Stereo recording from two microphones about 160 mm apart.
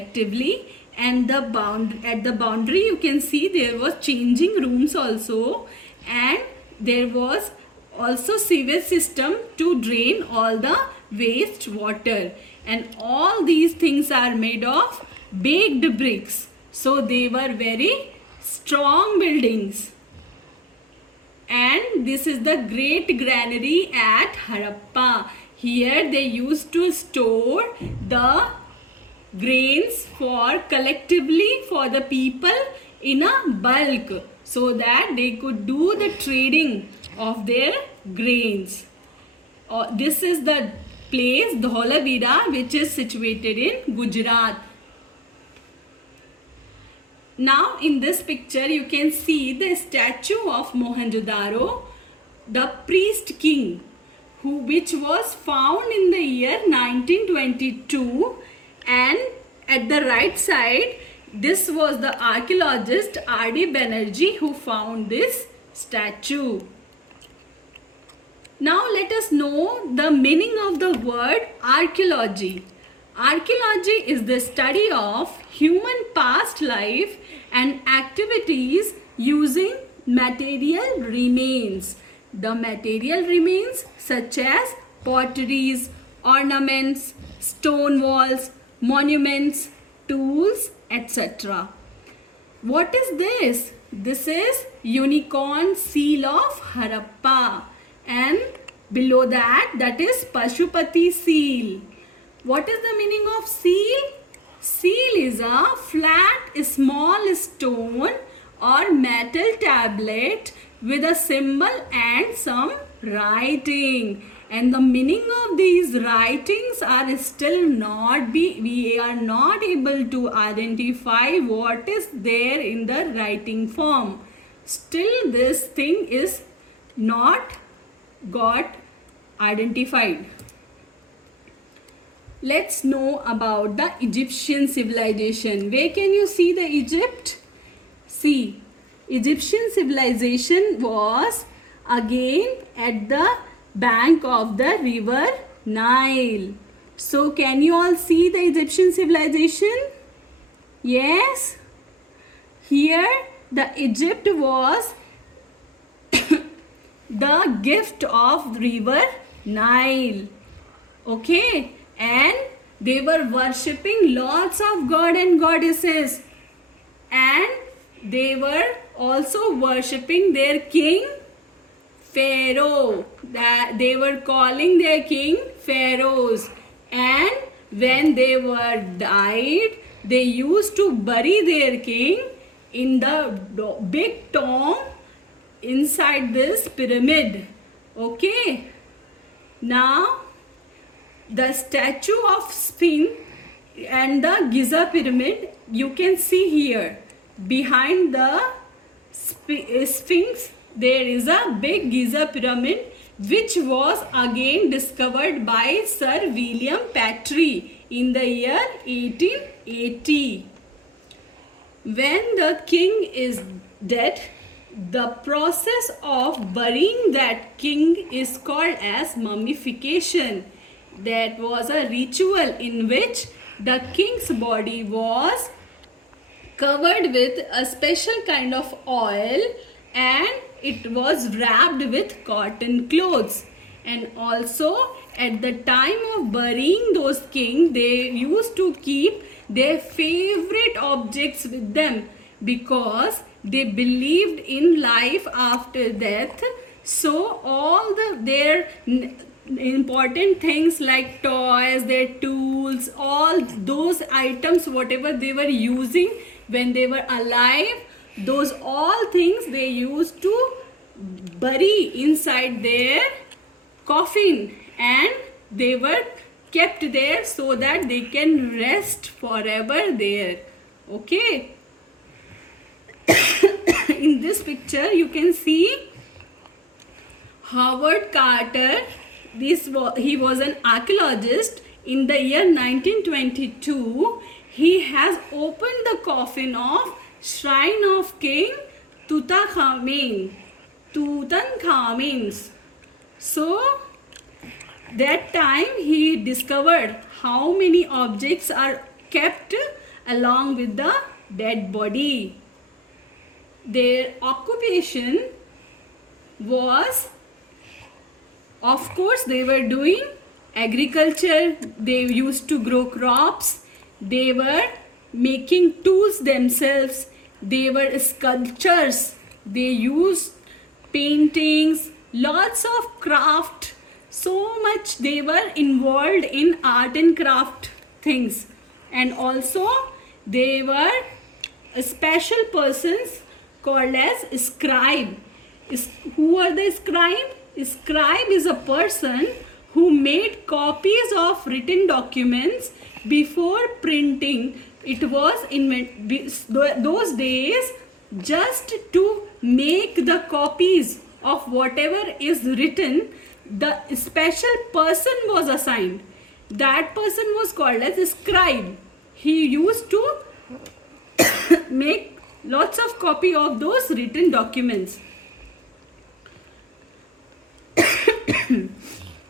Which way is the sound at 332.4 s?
45° left (ahead or behind).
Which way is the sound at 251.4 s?
45° left (ahead or behind).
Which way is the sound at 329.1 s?
45° left (ahead or behind).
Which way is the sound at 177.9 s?
40° left (ahead or behind).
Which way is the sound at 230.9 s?
40° left (ahead or behind).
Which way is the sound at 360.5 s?
25° right (ahead or behind).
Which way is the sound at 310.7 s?
60° left (ahead or behind).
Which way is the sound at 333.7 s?
45° left (ahead or behind).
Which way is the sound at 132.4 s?
45° left (ahead or behind).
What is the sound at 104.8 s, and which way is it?
A woman's voice, 50° left (ahead or behind).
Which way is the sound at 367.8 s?
70° left (ahead or behind).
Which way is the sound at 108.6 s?
45° left (ahead or behind).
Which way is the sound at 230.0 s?
40° left (ahead or behind).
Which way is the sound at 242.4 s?
55° left (ahead or behind).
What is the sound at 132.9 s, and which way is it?
A woman's voice, 35° left (ahead or behind).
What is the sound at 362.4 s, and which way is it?
A woman's voice, 60° left (ahead or behind).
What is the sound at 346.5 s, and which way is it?
A woman's voice, 70° left (ahead or behind).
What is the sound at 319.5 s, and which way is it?
A woman's voice, 60° left (ahead or behind).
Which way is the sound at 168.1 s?
55° left (ahead or behind).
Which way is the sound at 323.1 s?
55° left (ahead or behind).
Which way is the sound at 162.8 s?
50° left (ahead or behind).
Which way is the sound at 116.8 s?
45° left (ahead or behind).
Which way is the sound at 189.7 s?
50° left (ahead or behind).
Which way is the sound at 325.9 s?
50° left (ahead or behind).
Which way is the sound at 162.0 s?
60° left (ahead or behind).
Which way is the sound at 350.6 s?
65° left (ahead or behind).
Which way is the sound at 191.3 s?
55° left (ahead or behind).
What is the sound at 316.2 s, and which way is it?
A woman's voice, 55° left (ahead or behind).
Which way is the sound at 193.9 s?
55° left (ahead or behind).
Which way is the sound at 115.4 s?
45° left (ahead or behind).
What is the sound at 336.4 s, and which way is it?
A woman's voice, 55° left (ahead or behind).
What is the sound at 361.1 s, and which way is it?
Cough, 65° left (ahead or behind).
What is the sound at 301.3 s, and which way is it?
Speech, 50° left (ahead or behind).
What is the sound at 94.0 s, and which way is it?
A woman's voice, 45° left (ahead or behind).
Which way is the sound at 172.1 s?
45° left (ahead or behind).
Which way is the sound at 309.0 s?
60° left (ahead or behind).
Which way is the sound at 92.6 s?
45° left (ahead or behind).